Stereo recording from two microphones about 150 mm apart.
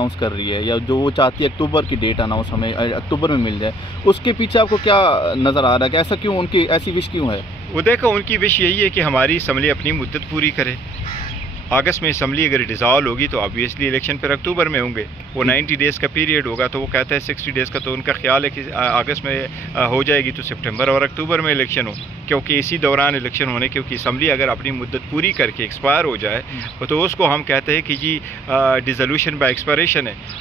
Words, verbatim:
Announce कर रही है या जो वो चाहती है अक्टूबर की डेट अनाउंस हमें अक्टूबर में मिल जाए, उसके पीछे आपको क्या नज़र आ रहा है कि ऐसा क्यों, उनकी ऐसी विश क्यों है? वो देखो उनकी विश यही है कि हमारी असम्बली अपनी मुद्दत पूरी करे। अगस्त में असम्बली अगर डिज़ॉल्व होगी तो ऑब्वियसली इलेक्शन फिर अक्टूबर में होंगे, वो नाइन्टी डेज़ का पीरियड होगा, तो वो कहता है सिक्सटी डेज़ का, तो उनका ख्याल है कि अगस्त में हो जाएगी तो सितंबर और अक्टूबर में इलेक्शन हो, क्योंकि इसी दौरान इलेक्शन होने, क्योंकि असम्बली अगर अपनी मुद्दत पूरी करके एक्सपायर हो जाए तो उसको हम कहते हैं कि जी डिसोल्यूशन बाय एक्सपायरेशन है।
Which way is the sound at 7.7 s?
15° left (ahead or behind).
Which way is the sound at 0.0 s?
30° left (ahead or behind).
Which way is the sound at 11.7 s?
15° left (ahead or behind).